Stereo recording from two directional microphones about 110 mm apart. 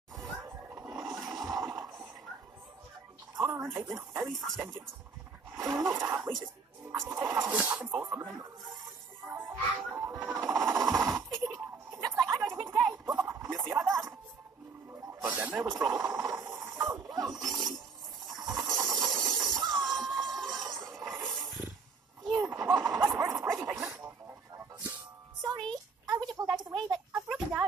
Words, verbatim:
Connor and Caitlin are very fast engines. They love to have races, as they take passengers back and forth from the main road. It looks like I'm going to win today. We'll see about that. But then there was trouble. Oh, no. Phew. Oh, nice emergency braking, Caitlin. Sorry, I would have pulled out of the way, but I've broken down.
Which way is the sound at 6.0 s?
15° right (ahead or behind).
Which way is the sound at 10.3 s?
30° right (ahead or behind).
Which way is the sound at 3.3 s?
30° right (ahead or behind).